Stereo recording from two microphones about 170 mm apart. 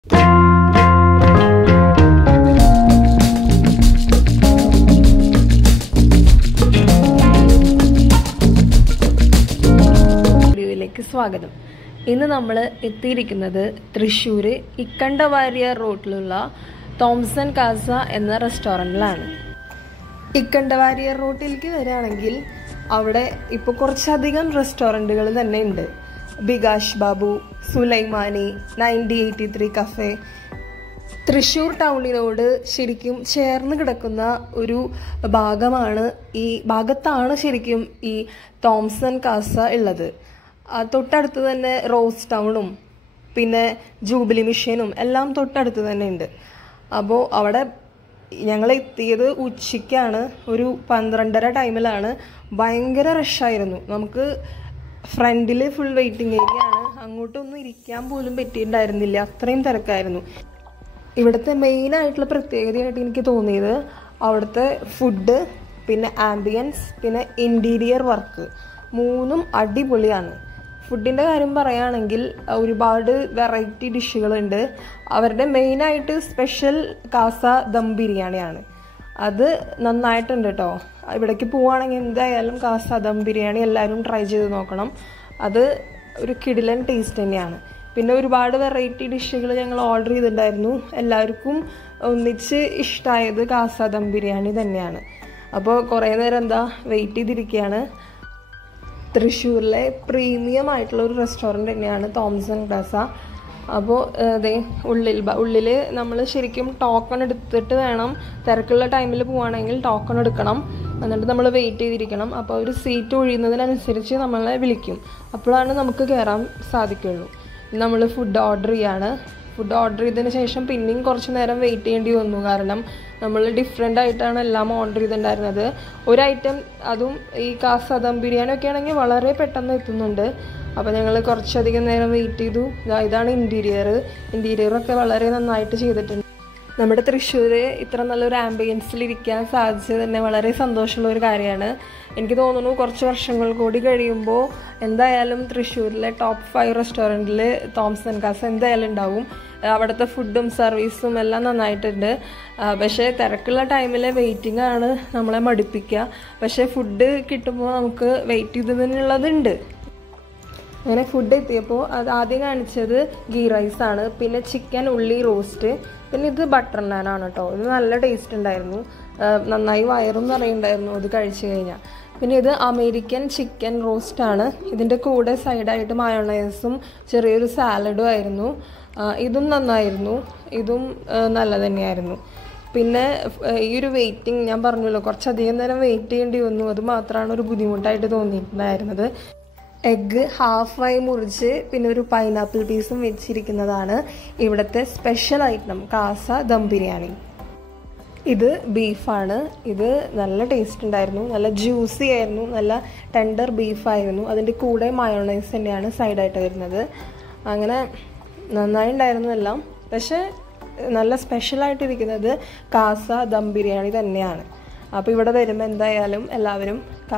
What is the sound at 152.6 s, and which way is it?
A woman's voice, centre (ahead or behind).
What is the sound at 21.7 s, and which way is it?
A woman's voice, 25° left (ahead or behind).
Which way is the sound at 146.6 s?
5° left (ahead or behind).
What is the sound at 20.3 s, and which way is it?
A woman's voice, 25° left (ahead or behind).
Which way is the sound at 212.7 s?
15° left (ahead or behind).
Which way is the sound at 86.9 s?
10° left (ahead or behind).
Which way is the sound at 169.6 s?
25° left (ahead or behind).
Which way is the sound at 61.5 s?
30° left (ahead or behind).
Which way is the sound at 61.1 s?
15° left (ahead or behind).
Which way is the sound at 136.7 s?
15° left (ahead or behind).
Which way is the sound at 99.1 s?
25° left (ahead or behind).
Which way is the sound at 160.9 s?
20° left (ahead or behind).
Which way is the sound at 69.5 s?
10° left (ahead or behind).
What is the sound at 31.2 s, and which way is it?
A woman's voice, 25° left (ahead or behind).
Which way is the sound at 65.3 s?
15° left (ahead or behind).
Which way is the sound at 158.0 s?
Centre (ahead or behind).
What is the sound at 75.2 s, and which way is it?
A woman's voice, centre (ahead or behind).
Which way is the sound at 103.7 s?
5° left (ahead or behind).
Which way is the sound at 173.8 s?
5° right (ahead or behind).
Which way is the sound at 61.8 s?
20° left (ahead or behind).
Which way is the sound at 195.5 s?
10° left (ahead or behind).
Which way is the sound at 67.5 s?
Centre (ahead or behind).